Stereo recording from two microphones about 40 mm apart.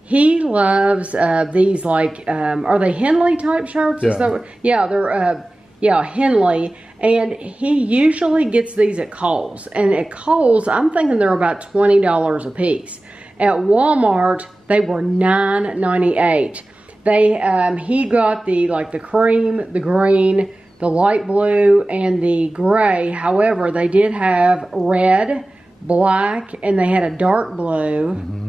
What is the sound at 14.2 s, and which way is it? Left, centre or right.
Speech, right.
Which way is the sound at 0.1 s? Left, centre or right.
Right.